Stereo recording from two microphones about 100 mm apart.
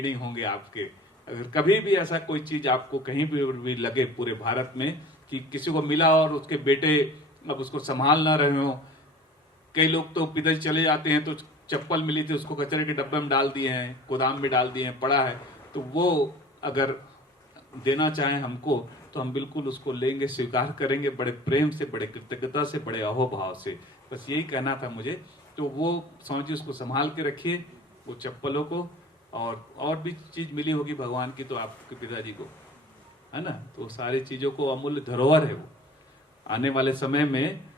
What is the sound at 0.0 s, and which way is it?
Speech, 45° left (ahead or behind).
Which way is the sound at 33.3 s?
45° left (ahead or behind).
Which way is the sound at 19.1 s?
45° left (ahead or behind).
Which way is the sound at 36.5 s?
45° left (ahead or behind).